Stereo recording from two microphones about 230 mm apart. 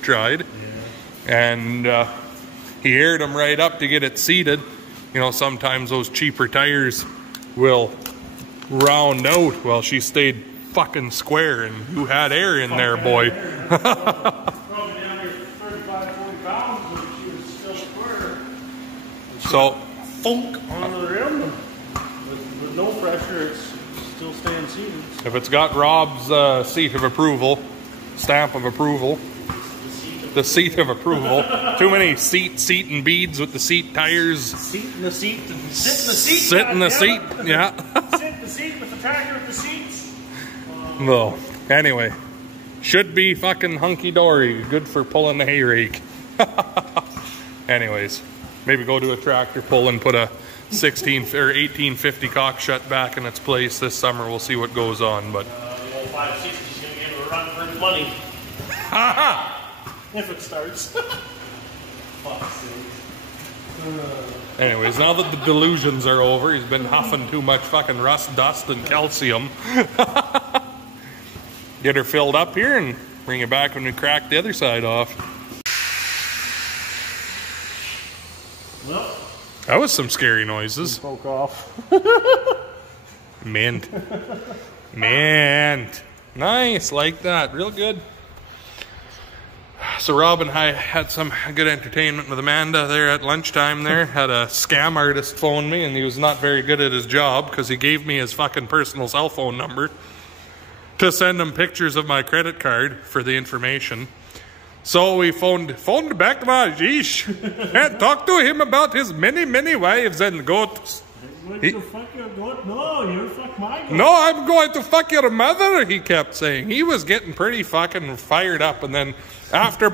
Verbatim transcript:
dried. Yeah. And uh, he aired them right up to get it seated. You know, sometimes those cheaper tires will round out. Well, she stayed fucking square, and you had air in there, boy. So, funk on the rim. With, with no pressure, it's still staying seated. If it's got Rob's uh, seat of approval, stamp of approval, the seat of approval. Too many seat, seat and beads with the seat tires. Seat in the seat. And sit in the seat. Sit in the seat, yeah. Sit in the seat with the tractor with the seats. Um, well, anyway, should be fucking hunky-dory. Good for pulling the hay rake. Anyways, maybe go to a tractor pull and put a sixteen or eighteen fifty cockshut back in its place this summer. We'll see what goes on, but. Uh, the old five sixty's gonna be able to run for his money. Ha ha! If it starts. Fuck's sake. Uh, Anyways, now that the delusions are over, he's been huffing too much fucking rust, dust, and calcium. Get her filled up here and bring it back when we crack the other side off. Well, that was some scary noises. Poke off. Mint. Mint. Nice, like that. Real good. So Rob and I had some good entertainment with Amanda there at lunchtime there. Had a scam artist phone me, and he was not very good at his job because he gave me his fucking personal cell phone number to send him pictures of my credit card for the information. So we phoned, phoned back to Rajesh and talked to him about his many, many wives and goats. He, you fuck your goat? No, you fuck my goat. No, I'm going to fuck your mother, he kept saying. He was getting pretty fucking fired up, and then after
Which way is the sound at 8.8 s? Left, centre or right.
Right.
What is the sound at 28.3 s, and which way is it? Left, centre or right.
A man's voice, centre.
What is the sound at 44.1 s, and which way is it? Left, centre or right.
Speech, right.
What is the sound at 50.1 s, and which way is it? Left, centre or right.
A man's voice, centre.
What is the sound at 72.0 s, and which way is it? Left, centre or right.
A man's voice, centre.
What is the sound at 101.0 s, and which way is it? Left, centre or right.
A man's voice, centre.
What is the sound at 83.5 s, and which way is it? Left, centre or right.
A man's voice, centre.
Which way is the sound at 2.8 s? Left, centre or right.
Centre.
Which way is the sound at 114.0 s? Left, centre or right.
Centre.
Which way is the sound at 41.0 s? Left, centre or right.
Centre.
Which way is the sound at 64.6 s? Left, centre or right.
Right.